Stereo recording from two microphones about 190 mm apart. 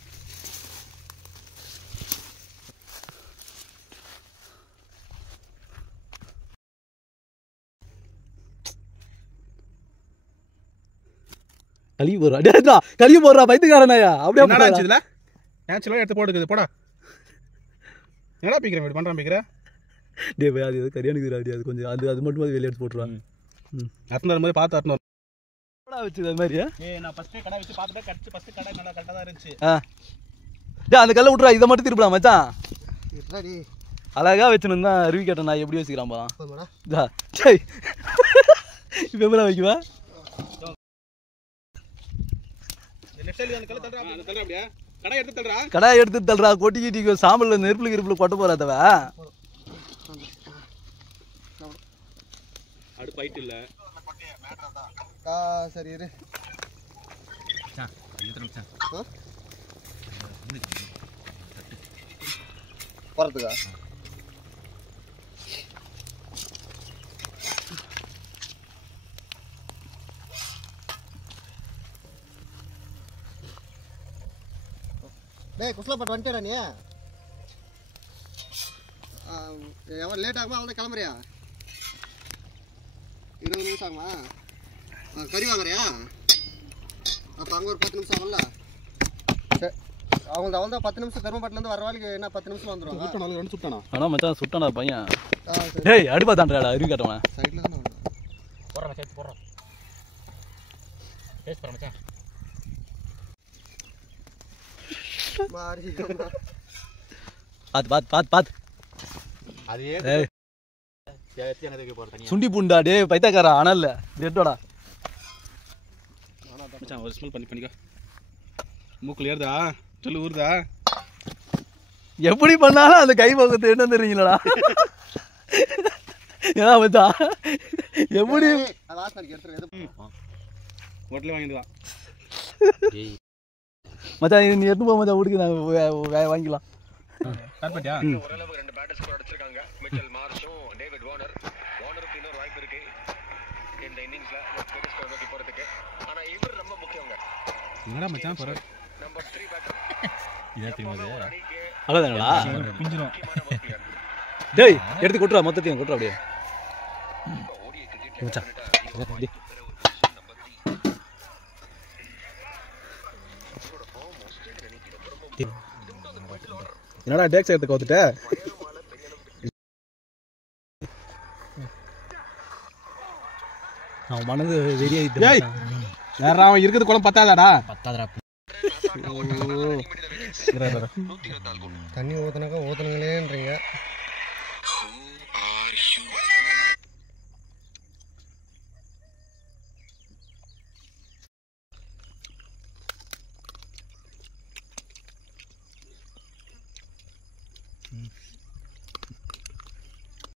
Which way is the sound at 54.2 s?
65° right (ahead or behind).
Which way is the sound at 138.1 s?
40° left (ahead or behind).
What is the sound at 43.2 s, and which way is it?
Speech, 65° right (ahead or behind).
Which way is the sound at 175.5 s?
50° right (ahead or behind).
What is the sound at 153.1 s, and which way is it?
Speech, 35° left (ahead or behind).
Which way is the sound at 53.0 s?
60° right (ahead or behind).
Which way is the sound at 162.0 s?
60° right (ahead or behind).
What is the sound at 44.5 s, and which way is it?
Speech, 60° right (ahead or behind).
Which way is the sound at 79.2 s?
60° right (ahead or behind).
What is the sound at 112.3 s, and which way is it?
Speech, 5° right (ahead or behind).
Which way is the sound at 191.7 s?
65° left (ahead or behind).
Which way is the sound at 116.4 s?
40° right (ahead or behind).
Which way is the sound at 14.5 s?
60° right (ahead or behind).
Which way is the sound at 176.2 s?
25° left (ahead or behind).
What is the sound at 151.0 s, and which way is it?
Speech, 40° left (ahead or behind).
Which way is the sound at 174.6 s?
50° right (ahead or behind).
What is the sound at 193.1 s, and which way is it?
Chewing, 35° right (ahead or behind).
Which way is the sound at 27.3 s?
30° right (ahead or behind).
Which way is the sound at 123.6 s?
10° right (ahead or behind).